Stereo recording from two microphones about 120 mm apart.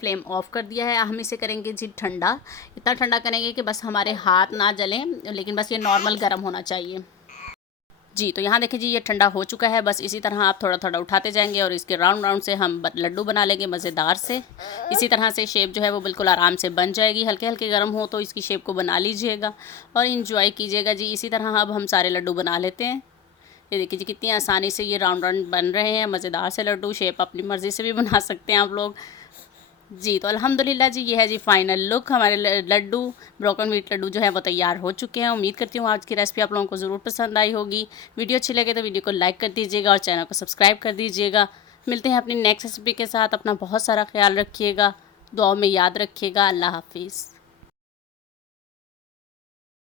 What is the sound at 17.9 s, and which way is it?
A woman's voice, 25° left (ahead or behind).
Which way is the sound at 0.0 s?
25° left (ahead or behind).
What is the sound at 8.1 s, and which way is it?
A woman's voice, 20° left (ahead or behind).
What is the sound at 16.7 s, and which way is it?
Speech, 30° left (ahead or behind).